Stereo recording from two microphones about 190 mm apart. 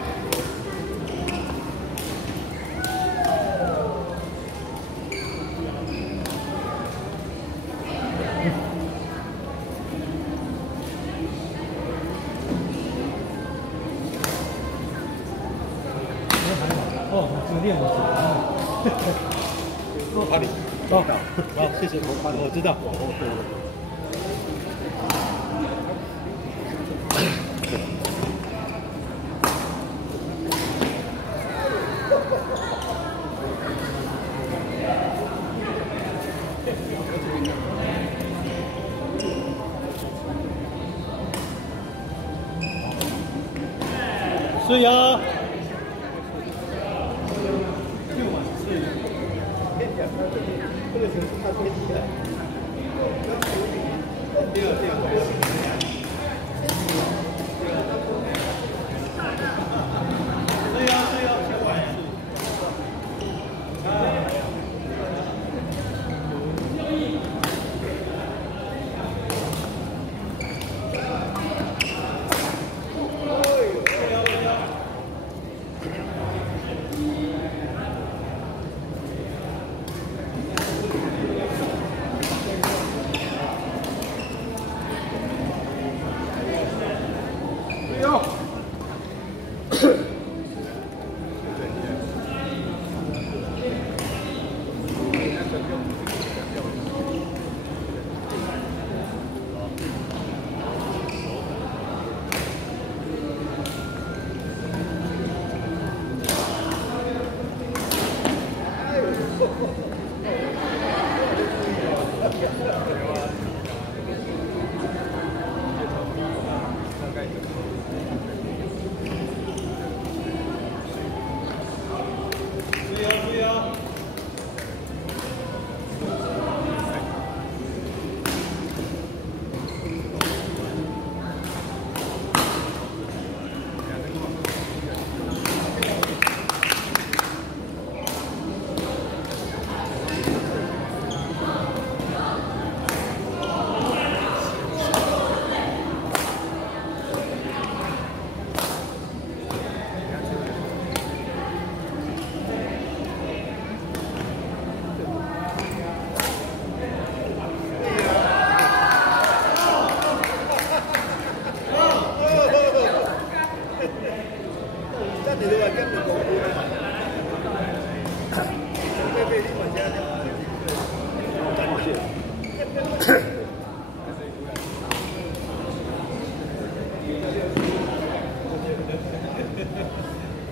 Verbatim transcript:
哦，这个练的是，我帮你，好，好，谢谢，我帮你，我知道，我我。 是呀。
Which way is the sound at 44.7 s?
30° left (ahead or behind).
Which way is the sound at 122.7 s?
65° left (ahead or behind).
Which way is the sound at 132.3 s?
10° right (ahead or behind).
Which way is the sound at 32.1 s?
55° left (ahead or behind).